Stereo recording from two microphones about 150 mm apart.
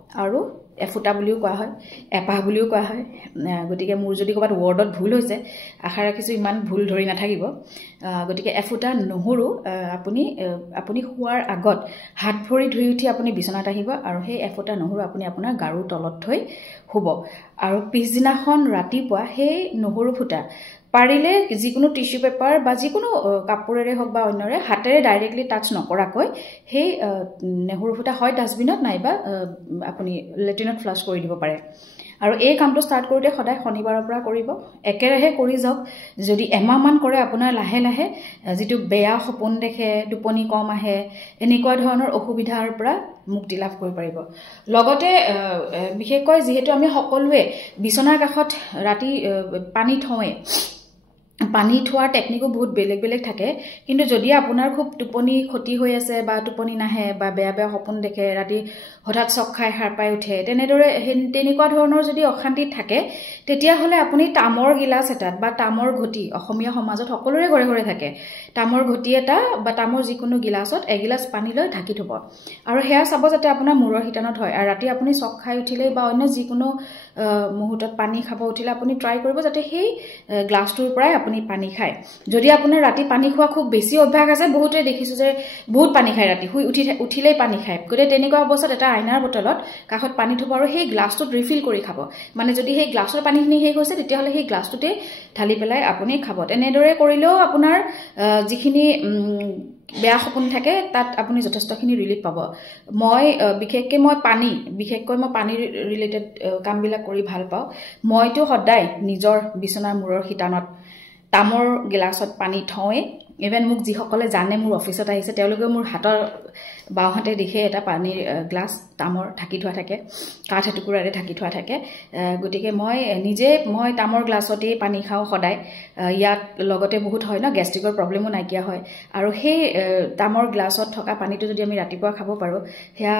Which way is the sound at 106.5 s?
20° right (ahead or behind).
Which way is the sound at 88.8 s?
20° right (ahead or behind).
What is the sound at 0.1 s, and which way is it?
A woman's voice, 15° right (ahead or behind).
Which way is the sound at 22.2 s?
20° right (ahead or behind).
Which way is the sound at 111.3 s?
20° right (ahead or behind).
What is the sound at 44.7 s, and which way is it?
A woman's voice, 20° right (ahead or behind).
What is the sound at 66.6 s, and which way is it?
A woman's voice, 20° right (ahead or behind).